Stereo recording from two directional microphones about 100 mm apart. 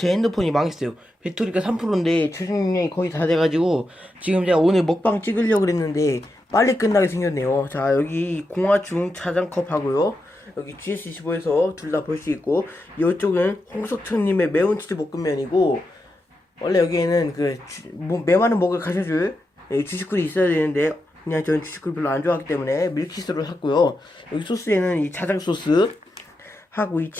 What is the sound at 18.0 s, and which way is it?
Speech, 25° left (ahead or behind).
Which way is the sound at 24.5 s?
30° left (ahead or behind).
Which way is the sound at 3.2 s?
Centre (ahead or behind).